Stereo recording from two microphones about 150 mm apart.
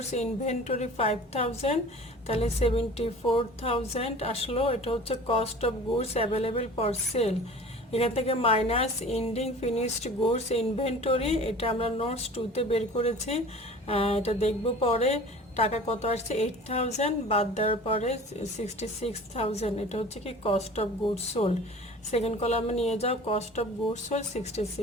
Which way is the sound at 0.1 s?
45° left (ahead or behind).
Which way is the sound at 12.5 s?
40° left (ahead or behind).